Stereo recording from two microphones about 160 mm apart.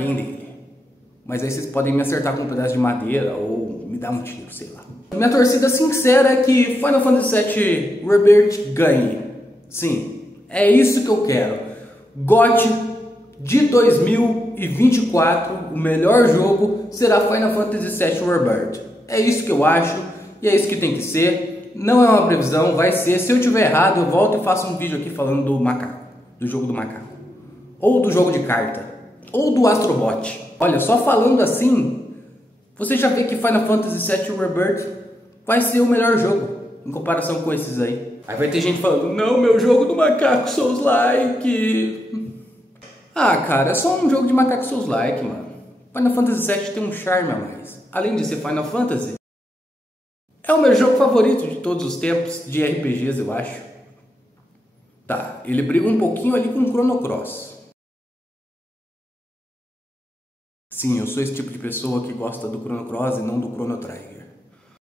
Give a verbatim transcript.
nele. Mas aí vocês podem me acertar com um pedaço de madeira ou me dar um tiro, sei lá. Minha torcida sincera é que Final Fantasy sete Rebirth ganhe. Sim, é isso que eu quero. G O T de dois mil e vinte e quatro, o melhor jogo será Final Fantasy sete Rebirth. É isso que eu acho e é isso que tem que ser. Não é uma previsão, vai ser. Se eu tiver errado, eu volto e faço um vídeo aqui falando do macaco, do jogo do macaco, ou do jogo de carta, ou do Astrobot. Olha, só falando assim, você já vê que Final Fantasy sete Rebirth vai ser o melhor jogo em comparação com esses aí. Aí vai ter gente falando, não, meu jogo do macaco Souls-like. Ah, cara, é só um jogo de macaco Souls-like, mano. Final Fantasy sete tem um charme a mais. Além de ser Final Fantasy, é o meu jogo favorito de todos os tempos de R P Gs, eu acho. Tá, ele briga um pouquinho ali com o Chrono Cross. Sim, eu sou esse tipo de pessoa que gosta do Chrono Cross e não do Chrono Trigger.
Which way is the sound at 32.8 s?
10° left (ahead or behind).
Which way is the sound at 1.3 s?
15° left (ahead or behind).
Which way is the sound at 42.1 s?
20° left (ahead or behind).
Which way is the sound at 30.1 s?
5° left (ahead or behind).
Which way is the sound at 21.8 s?
15° left (ahead or behind).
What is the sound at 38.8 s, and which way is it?
Speech, 5° left (ahead or behind).